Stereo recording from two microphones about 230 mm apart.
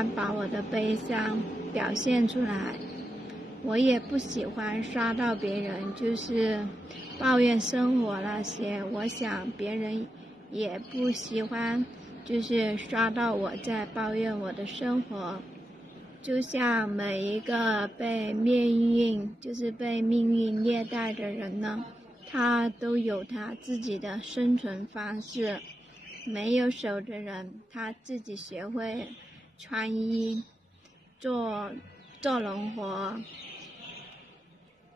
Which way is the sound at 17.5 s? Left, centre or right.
Centre.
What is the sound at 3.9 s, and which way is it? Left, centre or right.
A woman's voice, centre.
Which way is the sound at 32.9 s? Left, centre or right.
Centre.